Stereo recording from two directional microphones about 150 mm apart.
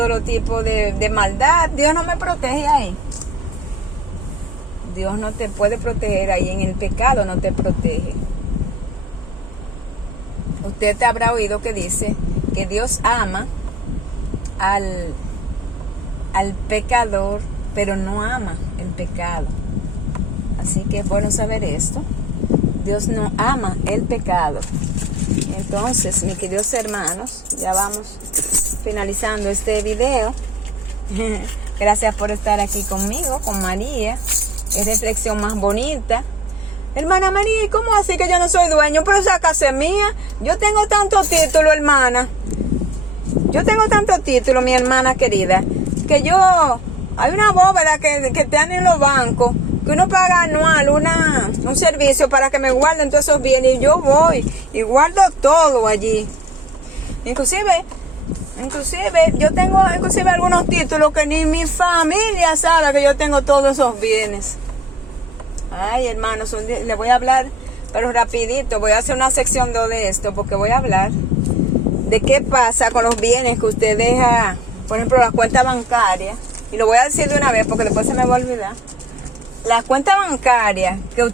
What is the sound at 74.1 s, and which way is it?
A man's voice, 10° left (ahead or behind).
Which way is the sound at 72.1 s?
10° left (ahead or behind).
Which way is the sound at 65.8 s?
Centre (ahead or behind).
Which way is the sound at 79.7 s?
Centre (ahead or behind).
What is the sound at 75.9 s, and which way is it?
Speech, 10° right (ahead or behind).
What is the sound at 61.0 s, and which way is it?
Speech, 5° right (ahead or behind).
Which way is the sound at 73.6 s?
30° left (ahead or behind).